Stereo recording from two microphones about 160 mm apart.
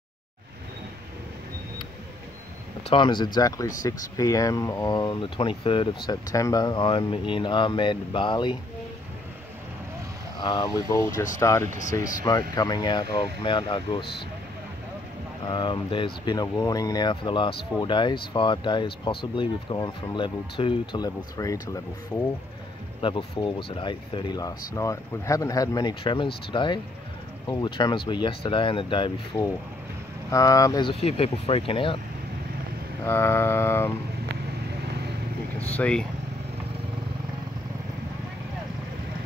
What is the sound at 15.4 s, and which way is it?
Speech, 30° left (ahead or behind).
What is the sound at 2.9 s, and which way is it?
Speech, 30° left (ahead or behind).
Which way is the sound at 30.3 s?
20° left (ahead or behind).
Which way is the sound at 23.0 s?
35° left (ahead or behind).